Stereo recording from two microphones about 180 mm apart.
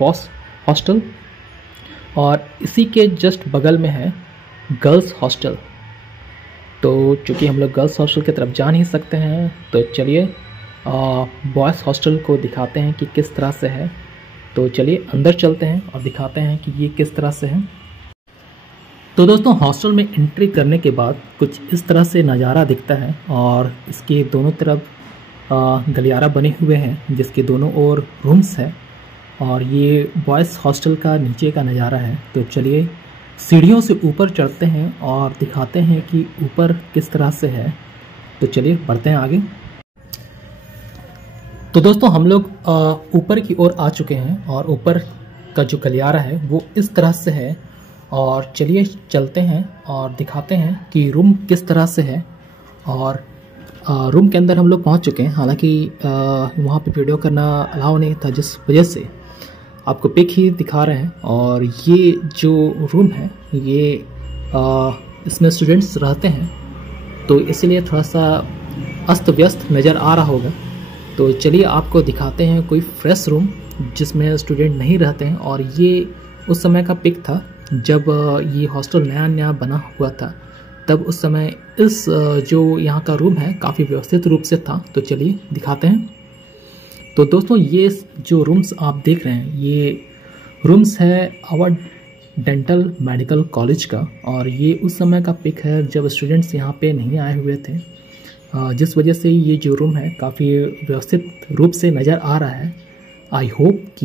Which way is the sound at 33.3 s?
35° right (ahead or behind).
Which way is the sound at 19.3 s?
25° right (ahead or behind).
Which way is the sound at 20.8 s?
30° right (ahead or behind).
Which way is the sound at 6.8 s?
10° right (ahead or behind).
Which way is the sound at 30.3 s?
35° right (ahead or behind).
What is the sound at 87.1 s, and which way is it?
Speech, 20° right (ahead or behind).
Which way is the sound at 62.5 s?
30° right (ahead or behind).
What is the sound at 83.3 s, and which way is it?
Speech, 20° right (ahead or behind).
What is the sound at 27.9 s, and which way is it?
Speech, 35° right (ahead or behind).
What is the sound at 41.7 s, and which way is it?
Speech, 25° right (ahead or behind).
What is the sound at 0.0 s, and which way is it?
Speech, 15° right (ahead or behind).